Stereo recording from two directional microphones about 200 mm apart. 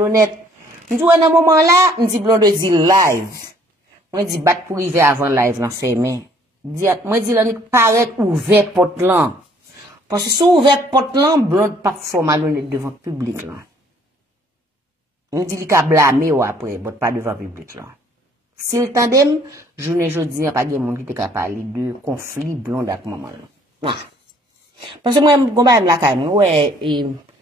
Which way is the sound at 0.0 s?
15° right (ahead or behind).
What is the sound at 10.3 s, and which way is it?
Speech, 20° right (ahead or behind).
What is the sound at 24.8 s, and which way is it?
A woman's voice, 25° right (ahead or behind).